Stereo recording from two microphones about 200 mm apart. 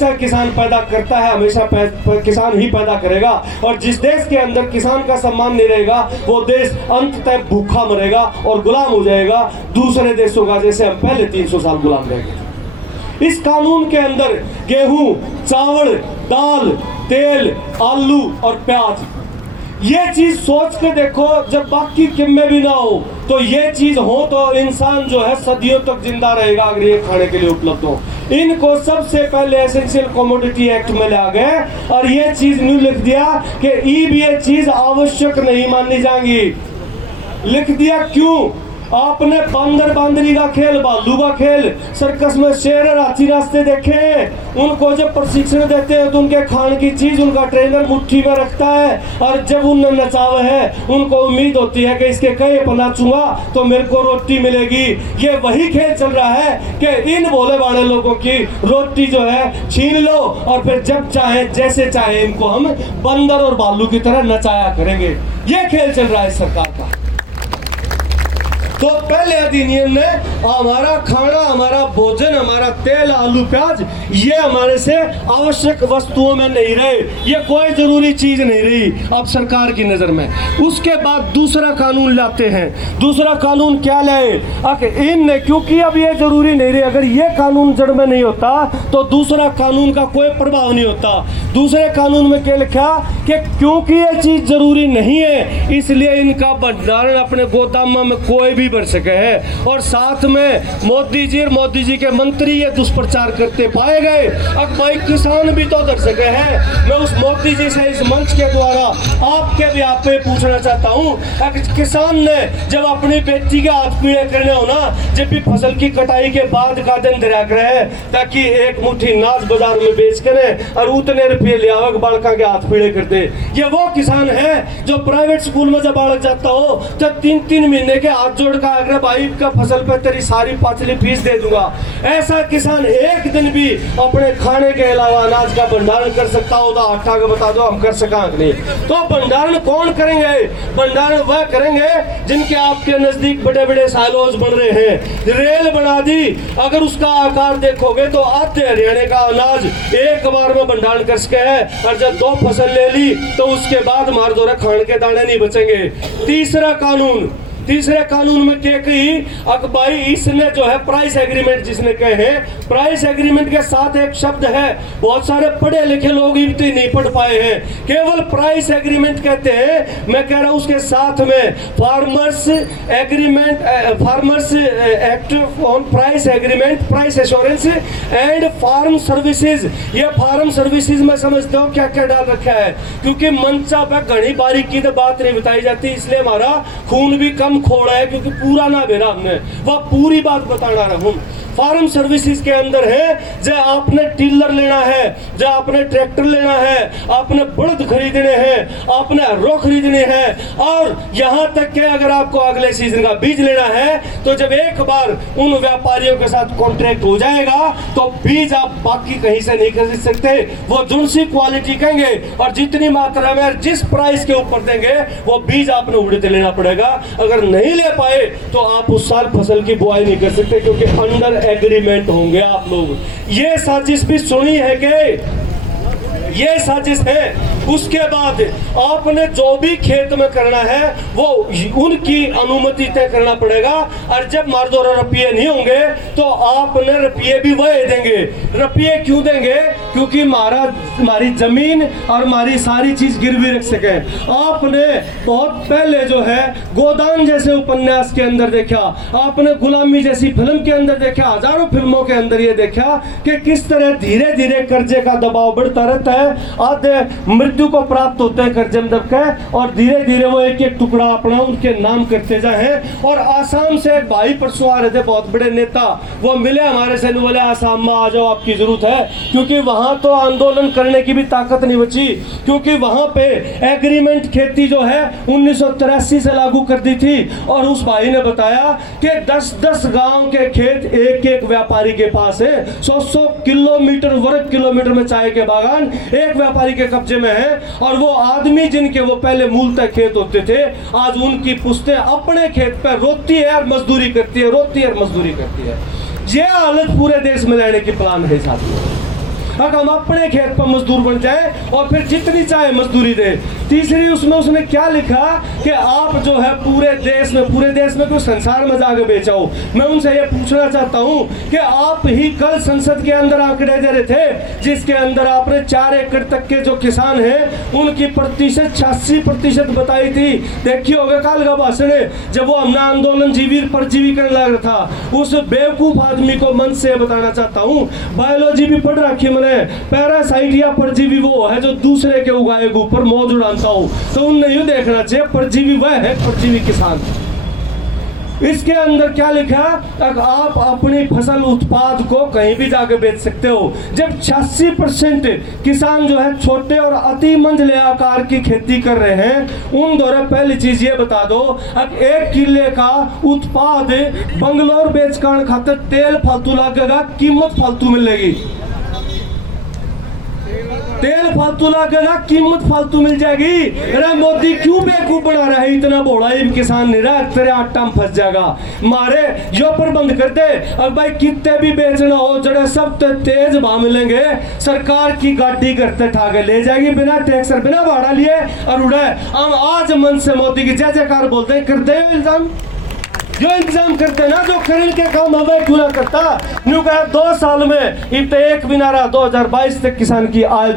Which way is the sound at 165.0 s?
50° left (ahead or behind).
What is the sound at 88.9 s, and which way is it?
A man's voice, 25° left (ahead or behind).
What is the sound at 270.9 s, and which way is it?
A man's voice, 5° left (ahead or behind).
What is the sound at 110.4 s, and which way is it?
Speech, 50° left (ahead or behind).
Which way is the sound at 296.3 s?
60° left (ahead or behind).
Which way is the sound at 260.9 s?
35° right (ahead or behind).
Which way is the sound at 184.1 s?
50° left (ahead or behind).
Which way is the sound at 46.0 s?
40° left (ahead or behind).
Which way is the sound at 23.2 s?
40° left (ahead or behind).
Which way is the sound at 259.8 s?
20° right (ahead or behind).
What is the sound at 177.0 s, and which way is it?
A man's voice, 50° left (ahead or behind).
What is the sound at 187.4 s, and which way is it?
A man's voice, 45° left (ahead or behind).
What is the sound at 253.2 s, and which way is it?
Speech, 60° left (ahead or behind).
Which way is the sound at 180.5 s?
50° left (ahead or behind).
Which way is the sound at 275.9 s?
60° left (ahead or behind).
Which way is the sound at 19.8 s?
40° left (ahead or behind).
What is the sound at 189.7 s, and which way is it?
A man's voice, 45° left (ahead or behind).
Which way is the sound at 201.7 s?
45° left (ahead or behind).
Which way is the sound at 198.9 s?
45° left (ahead or behind).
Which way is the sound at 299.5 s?
60° left (ahead or behind).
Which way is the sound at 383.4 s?
50° left (ahead or behind).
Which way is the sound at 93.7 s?
10° right (ahead or behind).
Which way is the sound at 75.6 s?
30° right (ahead or behind).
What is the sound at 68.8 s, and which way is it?
Speech, 45° left (ahead or behind).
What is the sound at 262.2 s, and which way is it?
A man's voice, 40° right (ahead or behind).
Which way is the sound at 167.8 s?
50° left (ahead or behind).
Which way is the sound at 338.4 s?
60° left (ahead or behind).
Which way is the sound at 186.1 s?
45° left (ahead or behind).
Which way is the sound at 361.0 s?
60° left (ahead or behind).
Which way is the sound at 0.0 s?
40° left (ahead or behind).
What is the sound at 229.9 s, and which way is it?
A man's voice, 45° left (ahead or behind).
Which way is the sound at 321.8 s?
60° left (ahead or behind).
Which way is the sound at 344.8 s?
60° left (ahead or behind).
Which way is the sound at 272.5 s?
35° left (ahead or behind).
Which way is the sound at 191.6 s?
45° left (ahead or behind).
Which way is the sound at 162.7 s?
50° left (ahead or behind).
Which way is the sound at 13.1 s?
40° left (ahead or behind).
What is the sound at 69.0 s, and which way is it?
A man's voice, 45° left (ahead or behind).